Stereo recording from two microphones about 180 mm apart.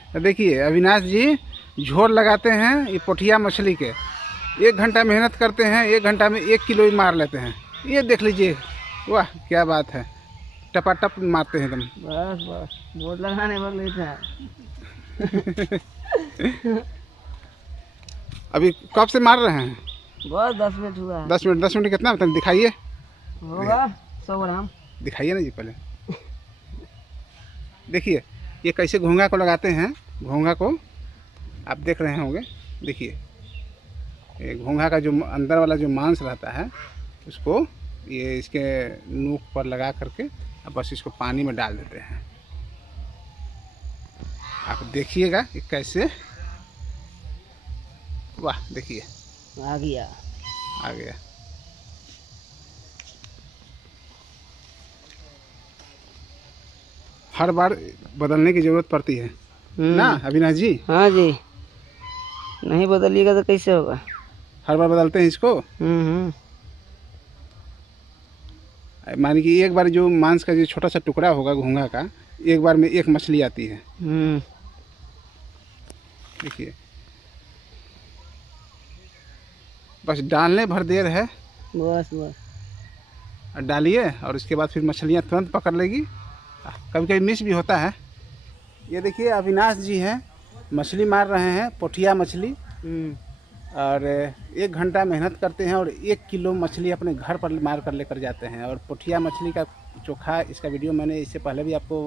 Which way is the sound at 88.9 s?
15° right (ahead or behind).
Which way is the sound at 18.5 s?
Centre (ahead or behind).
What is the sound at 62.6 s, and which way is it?
Speech, 10° right (ahead or behind).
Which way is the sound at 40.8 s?
Centre (ahead or behind).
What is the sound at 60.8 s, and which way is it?
Speech, 15° right (ahead or behind).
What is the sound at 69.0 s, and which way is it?
Speech, 5° right (ahead or behind).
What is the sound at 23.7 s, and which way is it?
Speech, 35° left (ahead or behind).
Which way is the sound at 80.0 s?
Centre (ahead or behind).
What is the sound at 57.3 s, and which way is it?
A man's voice, centre (ahead or behind).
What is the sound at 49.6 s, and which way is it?
Speech, 45° right (ahead or behind).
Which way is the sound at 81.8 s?
40° right (ahead or behind).